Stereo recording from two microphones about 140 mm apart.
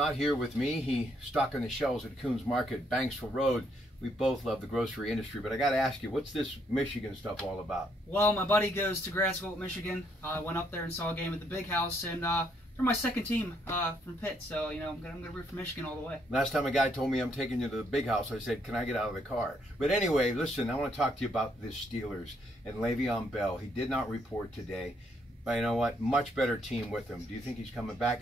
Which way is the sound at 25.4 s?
Centre (ahead or behind).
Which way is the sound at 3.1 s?
5° left (ahead or behind).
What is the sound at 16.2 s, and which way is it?
Speech, centre (ahead or behind).